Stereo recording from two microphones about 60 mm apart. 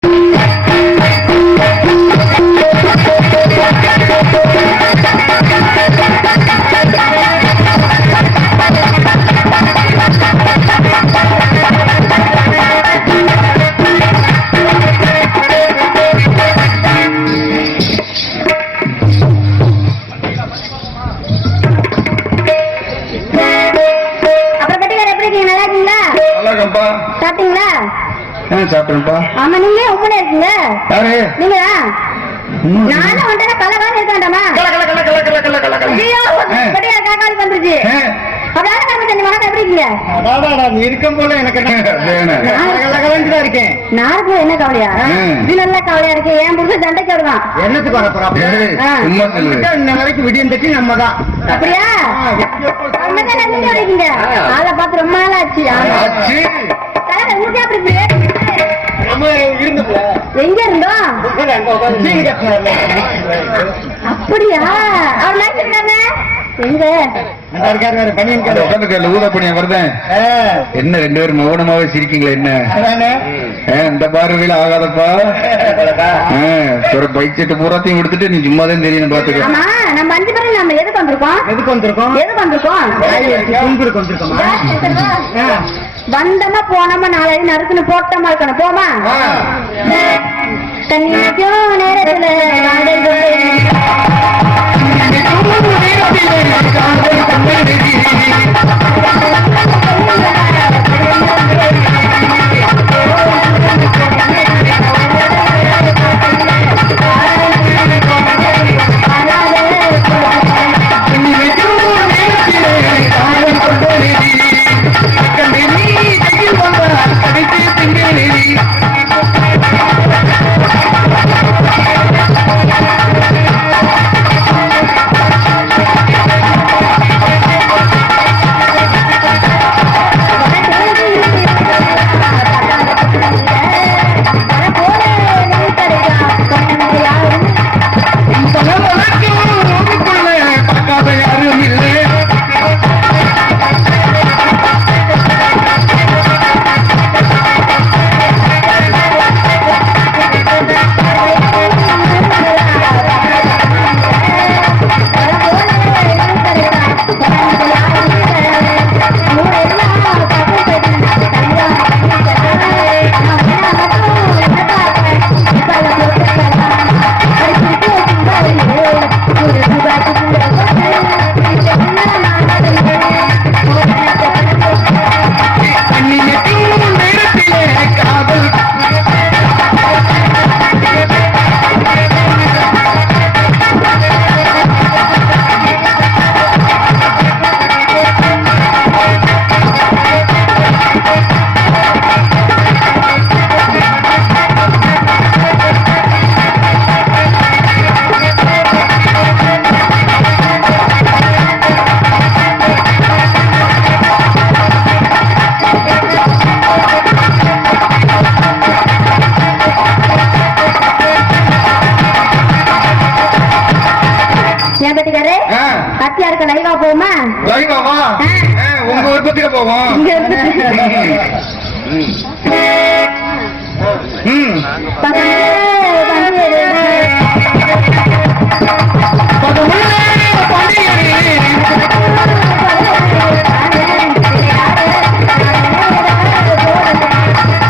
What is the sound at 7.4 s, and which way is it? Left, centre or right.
Music, left.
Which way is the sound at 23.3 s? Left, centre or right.
Left.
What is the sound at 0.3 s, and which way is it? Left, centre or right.
Music, left.